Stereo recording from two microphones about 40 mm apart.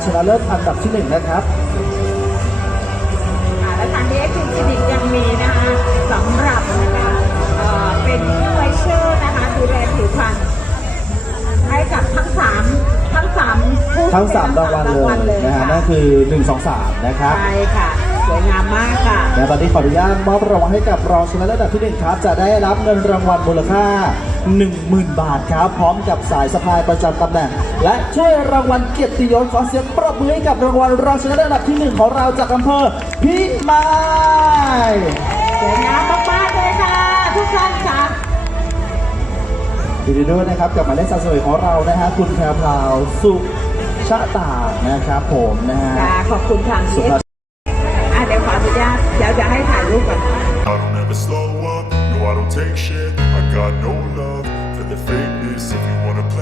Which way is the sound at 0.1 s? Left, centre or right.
Left.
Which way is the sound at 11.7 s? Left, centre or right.
Left.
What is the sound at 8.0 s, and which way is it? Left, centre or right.
Music, left.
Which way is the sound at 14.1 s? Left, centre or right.
Left.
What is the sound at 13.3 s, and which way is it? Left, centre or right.
Music, left.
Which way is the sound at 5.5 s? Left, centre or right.
Left.